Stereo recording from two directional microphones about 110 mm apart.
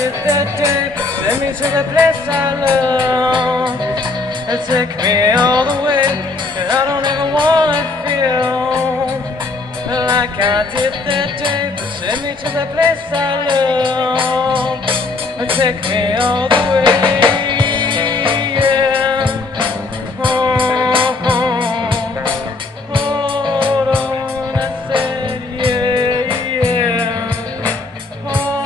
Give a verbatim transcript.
Let me to the place I love. Take me all the way, and I don't ever wanna feel like I did that day. But send me to the place I love. Take me all the way, yeah. Oh, oh, hold on, I said yeah, yeah. Oh.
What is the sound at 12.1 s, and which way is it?
Speech, 45° right (ahead or behind).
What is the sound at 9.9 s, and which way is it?
Music, 45° right (ahead or behind).